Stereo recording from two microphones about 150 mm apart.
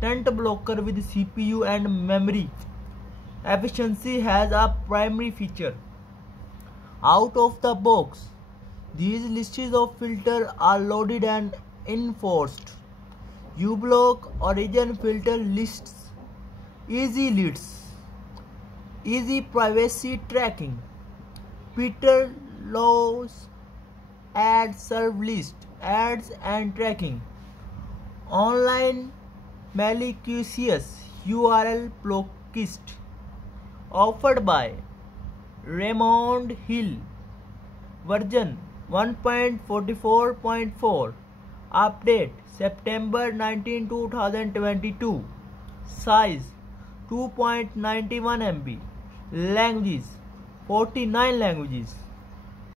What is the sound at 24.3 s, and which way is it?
Speech, 20° left (ahead or behind).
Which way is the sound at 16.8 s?
20° left (ahead or behind).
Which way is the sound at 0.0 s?
15° left (ahead or behind).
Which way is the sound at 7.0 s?
25° left (ahead or behind).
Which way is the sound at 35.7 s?
10° left (ahead or behind).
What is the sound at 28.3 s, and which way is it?
Speech, 25° left (ahead or behind).